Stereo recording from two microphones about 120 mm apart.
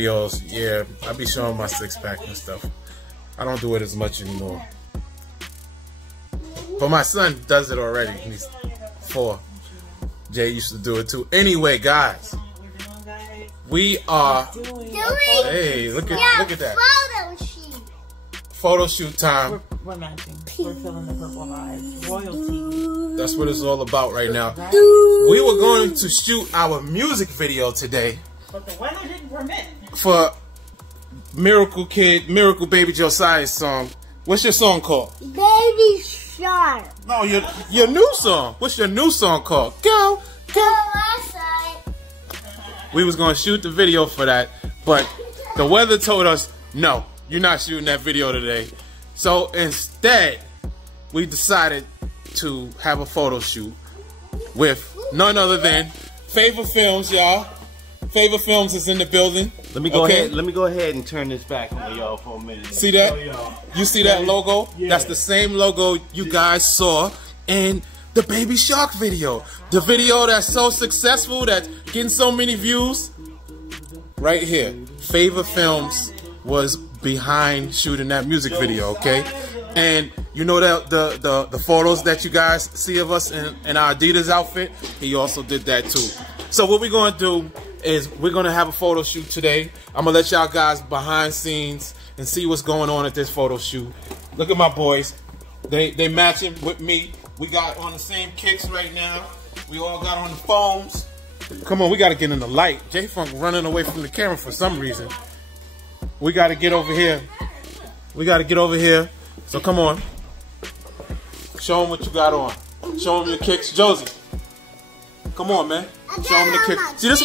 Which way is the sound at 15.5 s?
45° right (ahead or behind).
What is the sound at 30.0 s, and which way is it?
Speech, 40° right (ahead or behind).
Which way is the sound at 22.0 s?
10° left (ahead or behind).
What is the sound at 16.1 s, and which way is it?
A child's voice, 5° left (ahead or behind).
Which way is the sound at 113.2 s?
10° left (ahead or behind).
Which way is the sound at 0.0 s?
20° right (ahead or behind).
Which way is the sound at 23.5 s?
45° right (ahead or behind).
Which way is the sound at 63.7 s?
65° right (ahead or behind).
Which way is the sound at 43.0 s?
20° right (ahead or behind).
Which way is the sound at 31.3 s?
55° right (ahead or behind).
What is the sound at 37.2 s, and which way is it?
Speech, 25° right (ahead or behind).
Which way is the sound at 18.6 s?
40° right (ahead or behind).